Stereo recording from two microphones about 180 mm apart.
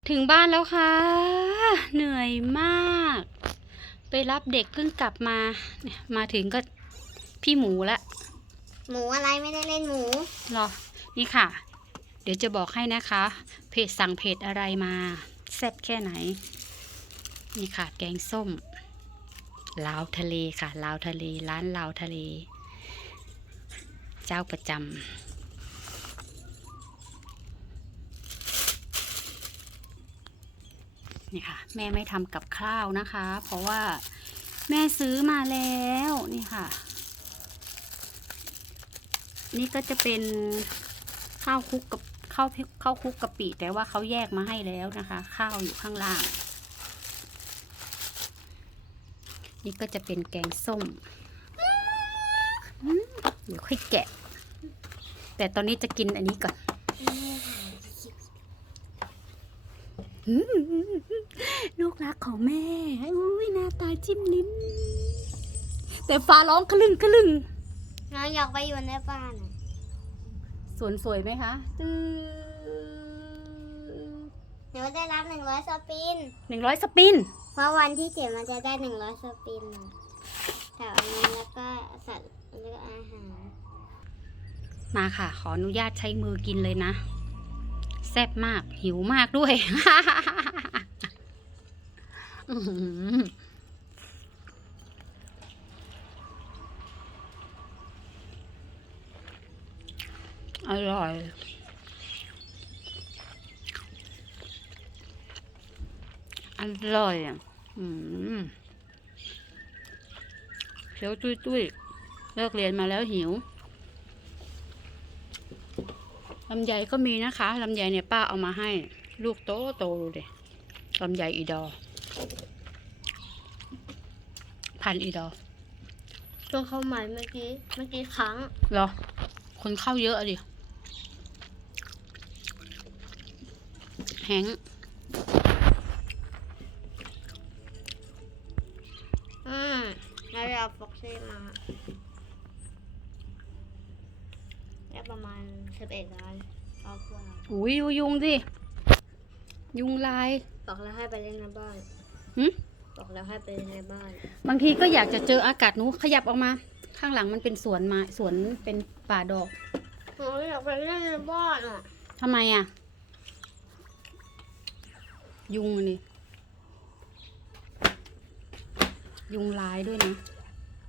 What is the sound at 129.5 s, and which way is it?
Speech, centre (ahead or behind).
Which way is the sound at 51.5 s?
65° right (ahead or behind).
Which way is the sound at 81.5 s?
30° right (ahead or behind).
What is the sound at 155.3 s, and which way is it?
A woman's voice, 35° right (ahead or behind).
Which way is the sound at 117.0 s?
5° left (ahead or behind).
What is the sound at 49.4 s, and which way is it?
Speech, centre (ahead or behind).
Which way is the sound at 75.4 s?
25° left (ahead or behind).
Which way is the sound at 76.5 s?
5° right (ahead or behind).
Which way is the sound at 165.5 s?
40° right (ahead or behind).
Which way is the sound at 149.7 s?
50° right (ahead or behind).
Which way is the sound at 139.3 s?
30° left (ahead or behind).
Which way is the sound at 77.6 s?
10° right (ahead or behind).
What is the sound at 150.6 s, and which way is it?
Speech, 25° right (ahead or behind).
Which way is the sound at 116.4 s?
35° left (ahead or behind).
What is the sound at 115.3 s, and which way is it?
Vehicle, 20° left (ahead or behind).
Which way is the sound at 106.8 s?
5° left (ahead or behind).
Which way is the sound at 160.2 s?
20° right (ahead or behind).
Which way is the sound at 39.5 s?
10° right (ahead or behind).